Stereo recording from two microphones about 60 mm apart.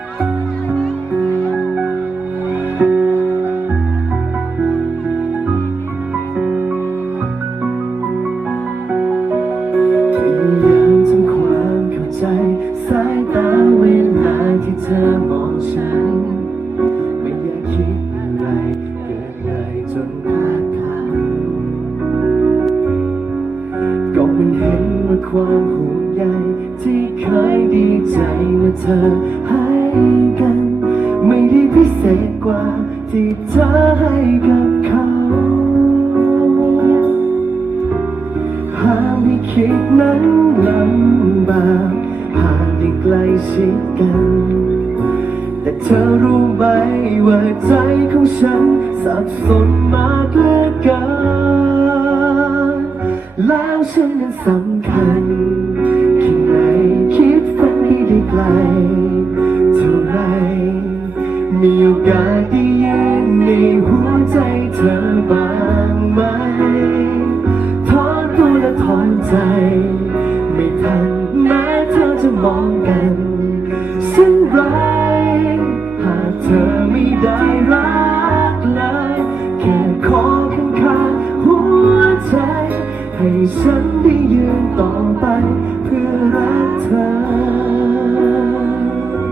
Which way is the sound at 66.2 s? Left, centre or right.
Right.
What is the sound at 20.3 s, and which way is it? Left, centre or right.
Music, right.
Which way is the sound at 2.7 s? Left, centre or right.
Right.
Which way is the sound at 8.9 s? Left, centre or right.
Right.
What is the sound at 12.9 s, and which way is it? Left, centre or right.
Music, right.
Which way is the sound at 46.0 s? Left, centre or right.
Right.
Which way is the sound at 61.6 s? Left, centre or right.
Right.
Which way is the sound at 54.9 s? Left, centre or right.
Right.